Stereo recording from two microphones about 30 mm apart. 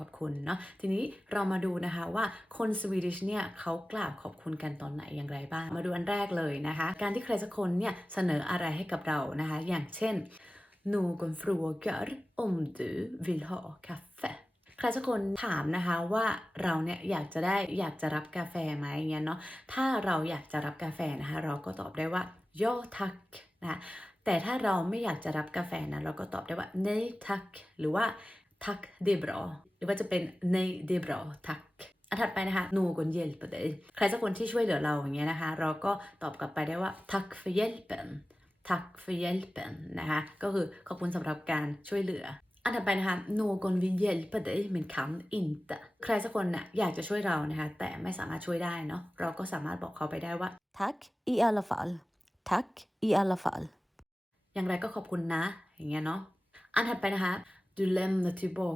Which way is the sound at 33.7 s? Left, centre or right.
Right.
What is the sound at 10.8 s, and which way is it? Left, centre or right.
Speech, right.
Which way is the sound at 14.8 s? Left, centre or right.
Right.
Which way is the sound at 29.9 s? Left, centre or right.
Right.